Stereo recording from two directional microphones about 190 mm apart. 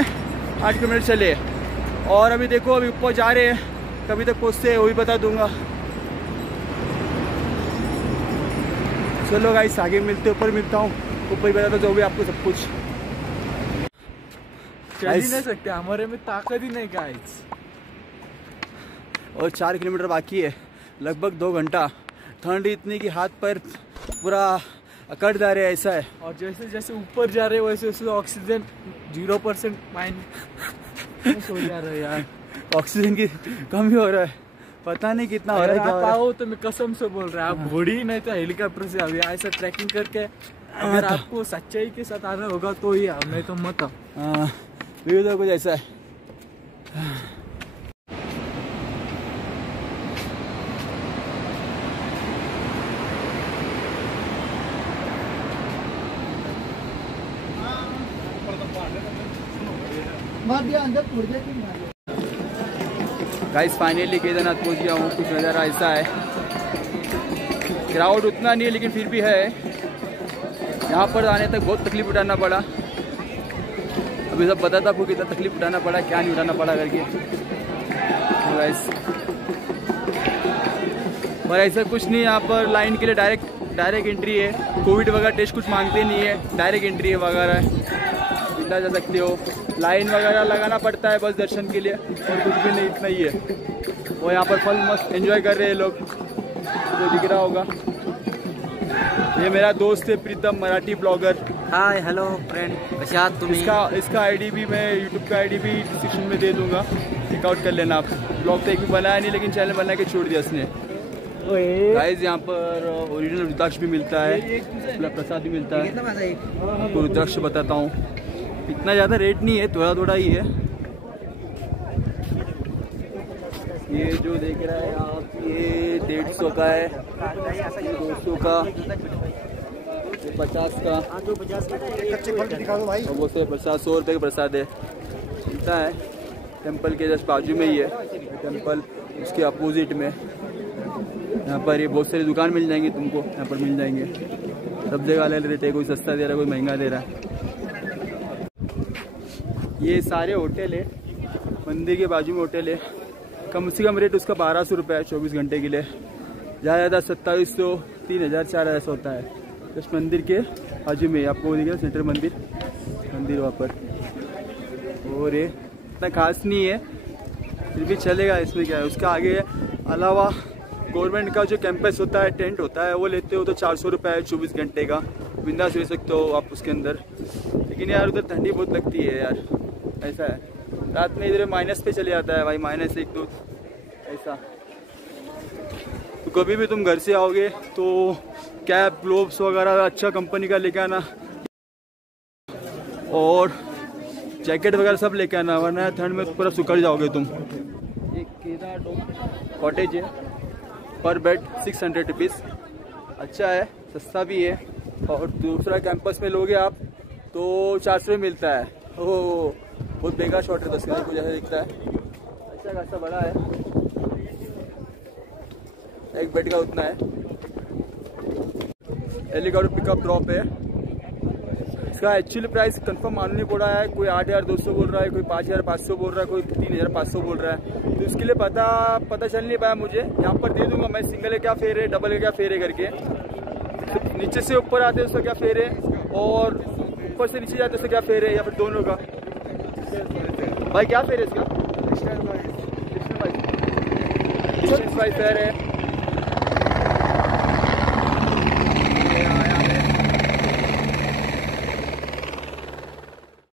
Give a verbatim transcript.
आठ किलोमीटर चले और अभी देखो अभी ऊपर जा रहे हैं, कभी तक पहुँचते हैं वो भी बता दूंगा। चलो गाइस आगे मिलते, ऊपर मिलता हूँ, ऊपर ही बताता जो भी आपको सब कुछ। चल ही नहीं सकते, हमारे में ताकत ही नहीं गाइस। और चार किलोमीटर बाकी है, लगभग दो घंटा। ठंड इतनी कि हाथ पैर पूरा अकड़ जा रहे हैं, ऐसा है। और जैसे जैसे ऊपर जा रहे हैं वैसे वैसे ऑक्सीजन जीरो परसेंट माइनस हो जा रहा है यार। ऑक्सीजन की कमी हो रहा है, पता नहीं कितना हो रहा है। आप आओ तो मैं कसम से बोल रहा है, आप घोड़ी नहीं तो हेलीकॉप्टर से अभी ऐसा ट्रैकिंग करके अगर आपको सच्चाई के साथ आना होगा तो ही आओ, नहीं तो मत आओ। व्यू तो कुछ ऐसा है। गाइस फाइनली केदारनाथ पहुंच गया हूँ। कुछ नज़ारा ऐसा है, क्राउड उतना नहीं है लेकिन फिर भी है। यहाँ पर आने तक बहुत तकलीफ उठाना पड़ा, अभी सब बताता आपको कितना तकलीफ उठाना पड़ा, क्या नहीं उठाना पड़ा करके। तो गाइस पर ऐसा कुछ नहीं, यहाँ पर लाइन के लिए डायरेक्ट डायरेक्ट एंट्री है। कोविड वगैरह टेस्ट कुछ मांगते नहीं है, डायरेक्ट एंट्री है वगैरह है, इतना जा सकते हो। लाइन वगैरह लगाना पड़ता है बस दर्शन के लिए, और कुछ भी नहीं, इतना ही है। और यहाँ पर फल मस्त एंजॉय कर रहे हैं लोग, जो दिख रहा होगा। ये मेरा दोस्त है प्रीतम, Marathi blogger. Hi hello friend, कशात तुम्ही? इसका इसका आईडी भी मैं यूट्यूब का आईडी भी डिस्क्रिप्शन में दे दूंगा, चेकआउट कर लेना आप। ब्लॉग तो एक भी बनाया नहीं लेकिन चैनल बना के छोड़ दिया इसने। गाइस यहाँ पर ओरिजिनल रुद्राक्ष भी मिलता है, प्रसाद भी मिलता है। तो रुद्राक्ष बताता हूँ, इतना ज़्यादा रेट नहीं है, थोड़ा थोड़ा ही है। ये जो देख रहा है आप, ये डेढ़ सौ का है, दो सौ का, ये पचास का, और वो से पचास सौ रुपये का प्रसाद है, मिलता है। टेम्पल के जस्ट बाजू में ही है टेम्पल, उसके अपोजिट में। यहाँ पर ये बहुत सारी दुकान मिल जाएंगी तुमको, यहाँ पर मिल जाएंगे सब जगह अलग रेट है, कोई सस्ता दे रहा है कोई महंगा दे रहा है। ये सारे होटल है, मंदिर के बाजू में होटल है। कम से कम रेट उसका बारह सौ रुपये है चौबीस घंटे के लिए, ज़्यादा ज़्यादा सत्ताईस सौ तीन हज़ार चार हज़ार ऐसा होता है। जस्ट मंदिर के बाजू में आपको दिखेगा सेंटर मंदिर मंदिर वहाँ पर। और ये इतना खास नहीं है फिर भी चलेगा, इसमें क्या है। उसका आगे अलावा गवर्नमेंट का जो कैंपस होता है, टेंट होता है, वो लेते हो तो चार सौ रुपये है चौबीस घंटे का, बिंदास रह सकते हो आप उसके अंदर। लेकिन यार उधर ठंडी बहुत लगती है यार, ऐसा है। रात में इधर माइनस पे चले जाता है भाई, माइनस एक दो ऐसा। तो कभी भी तुम घर से आओगे तो कैप ग्लोव्स वगैरह अच्छा कंपनी का लेके आना, और जैकेट वगैरह सब लेके आना, वरना ठंड में पूरा सुखड़ जाओगे तुम। एक केदार डोम कॉटेज है, पर बेड सिक्स हंड्रेड रुपीज़, अच्छा है, सस्ता भी है। और दूसरा कैंपस में लोगे आप तो चार सौ में मिलता है। ओह बहुत बेकार शॉट है, दस का कुछ जैसा दिखता है, अच्छा खासा बड़ा है, एक बेड का उतना है। हेलीकॉप्टर पिकअप ड्रॉप है। इसका एक्चुअली प्राइस कंफर्म मालूम नहीं पड़ा है, कोई आठ हज़ार दो सौ बोल रहा है, कोई पाँच हज़ार पाँच सौ बोल रहा है, कोई तीन हज़ार पाँच सौ बोल रहा है। तो इसके लिए पता पता चल नहीं पाया मुझे। यहाँ पर दे दूंगा मैं सिंगल है क्या फेयर है, डबल है क्या फेयर है करके। नीचे से ऊपर आते हैं उसका क्या फेयर है, और ऊपर से नीचे जाते उसका क्या फेयर है, या फिर दोनों का। भाई क्या फेयर है इसका? डिस्टेंस वाइज फेयर है।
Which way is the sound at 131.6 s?
Centre (ahead or behind).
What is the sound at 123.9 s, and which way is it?
Speech, 10° right (ahead or behind).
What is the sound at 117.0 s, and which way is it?
Speech, 10° right (ahead or behind).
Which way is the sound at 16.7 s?
15° left (ahead or behind).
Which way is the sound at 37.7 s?
5° left (ahead or behind).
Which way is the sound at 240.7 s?
Centre (ahead or behind).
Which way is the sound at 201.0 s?
10° right (ahead or behind).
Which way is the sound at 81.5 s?
5° right (ahead or behind).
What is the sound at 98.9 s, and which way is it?
Chatter, 60° left (ahead or behind).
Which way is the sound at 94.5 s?
65° left (ahead or behind).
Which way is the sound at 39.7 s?
5° right (ahead or behind).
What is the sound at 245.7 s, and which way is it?
Vehicle, 40° left (ahead or behind).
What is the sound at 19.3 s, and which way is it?
Speech, 10° right (ahead or behind).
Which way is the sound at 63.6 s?
5° right (ahead or behind).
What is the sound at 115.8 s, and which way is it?
Speech, 65° left (ahead or behind).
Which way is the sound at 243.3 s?
50° left (ahead or behind).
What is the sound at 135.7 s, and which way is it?
Speech, 15° right (ahead or behind).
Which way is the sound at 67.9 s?
5° right (ahead or behind).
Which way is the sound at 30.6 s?
10° right (ahead or behind).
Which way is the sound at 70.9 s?
5° right (ahead or behind).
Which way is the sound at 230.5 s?
10° right (ahead or behind).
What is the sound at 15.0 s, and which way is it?
Speech, 5° left (ahead or behind).